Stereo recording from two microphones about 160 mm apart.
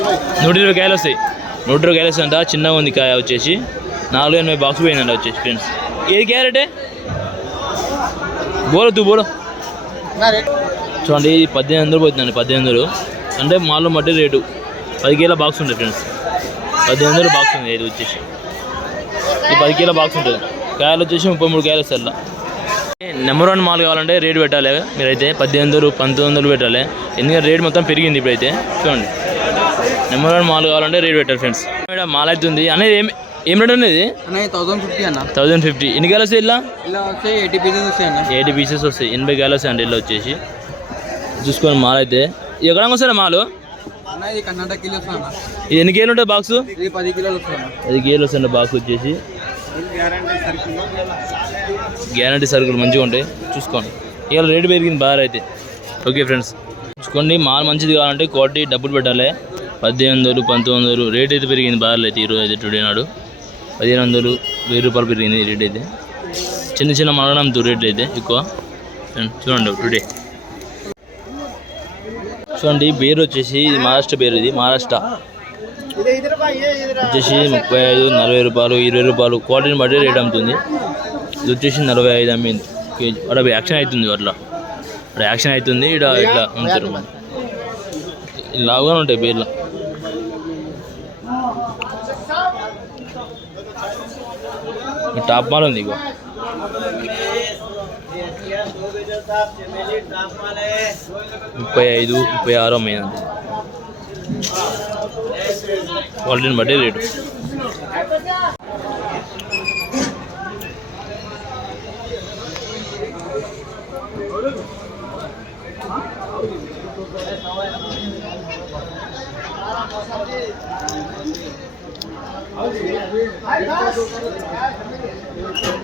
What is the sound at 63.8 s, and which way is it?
Speech, 20° right (ahead or behind).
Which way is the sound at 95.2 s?
20° right (ahead or behind).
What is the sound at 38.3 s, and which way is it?
Speech, 5° right (ahead or behind).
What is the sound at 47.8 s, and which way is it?
Speech, 50° right (ahead or behind).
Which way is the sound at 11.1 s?
5° right (ahead or behind).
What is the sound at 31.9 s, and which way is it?
A man's voice, 10° right (ahead or behind).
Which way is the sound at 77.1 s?
10° right (ahead or behind).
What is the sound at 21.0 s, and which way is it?
Speech, centre (ahead or behind).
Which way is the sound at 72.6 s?
10° right (ahead or behind).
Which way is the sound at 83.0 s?
25° right (ahead or behind).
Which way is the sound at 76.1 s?
80° right.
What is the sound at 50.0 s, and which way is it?
A man's voice, 70° right (ahead or behind).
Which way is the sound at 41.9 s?
30° right (ahead or behind).